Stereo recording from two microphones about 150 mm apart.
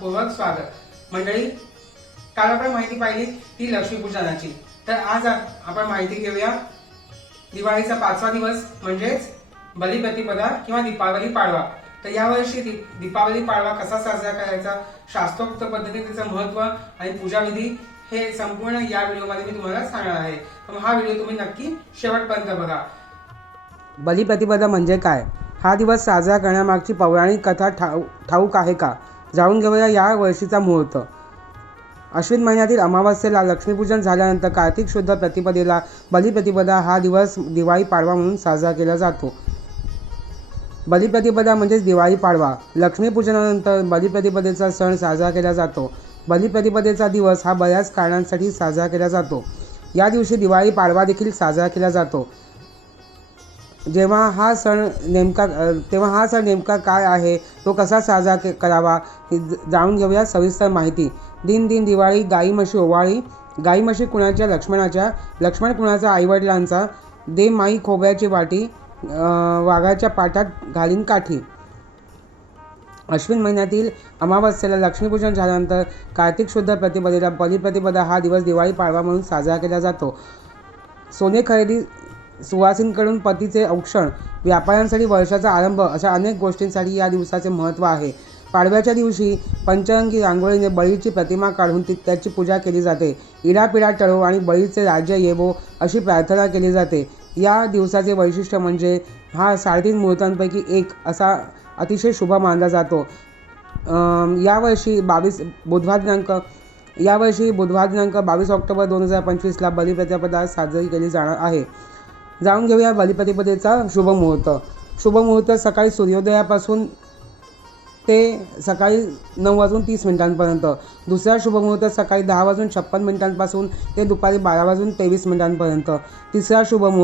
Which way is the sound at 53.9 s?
25° right (ahead or behind).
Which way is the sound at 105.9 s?
30° right (ahead or behind).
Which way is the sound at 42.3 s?
25° right (ahead or behind).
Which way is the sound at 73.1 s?
25° right (ahead or behind).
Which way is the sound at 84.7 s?
25° right (ahead or behind).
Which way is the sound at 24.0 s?
20° right (ahead or behind).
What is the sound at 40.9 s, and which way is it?
Speech, 25° right (ahead or behind).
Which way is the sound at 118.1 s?
35° right (ahead or behind).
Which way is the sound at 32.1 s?
20° right (ahead or behind).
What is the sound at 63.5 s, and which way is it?
Speech, 30° right (ahead or behind).